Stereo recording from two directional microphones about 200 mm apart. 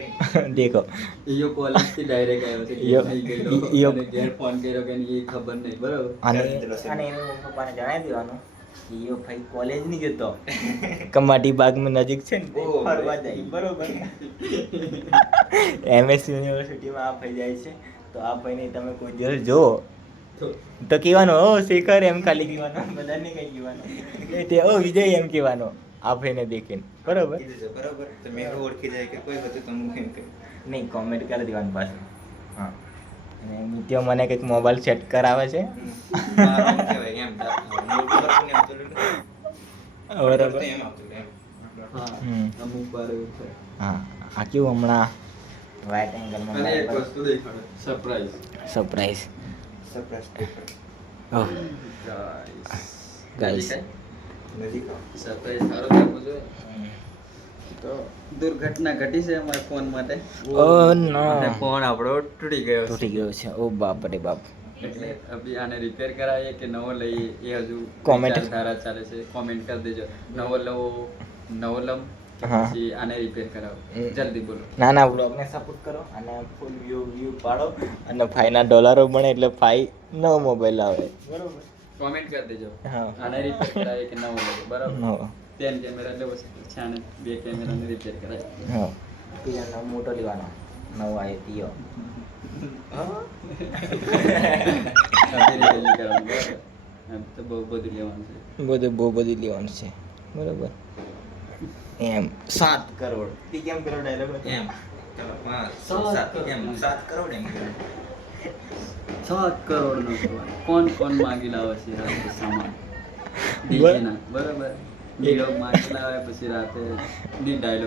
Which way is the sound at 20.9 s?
10° right (ahead or behind).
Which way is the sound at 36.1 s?
15° right (ahead or behind).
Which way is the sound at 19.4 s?
15° right (ahead or behind).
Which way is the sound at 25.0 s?
Centre (ahead or behind).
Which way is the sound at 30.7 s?
5° left (ahead or behind).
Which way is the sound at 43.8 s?
25° right (ahead or behind).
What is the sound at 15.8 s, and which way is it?
Speech, 40° right (ahead or behind).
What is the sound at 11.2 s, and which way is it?
Speech, 20° right (ahead or behind).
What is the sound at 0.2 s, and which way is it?
Speech, 30° right (ahead or behind).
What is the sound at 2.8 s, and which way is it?
Speech, 25° right (ahead or behind).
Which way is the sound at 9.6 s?
5° left (ahead or behind).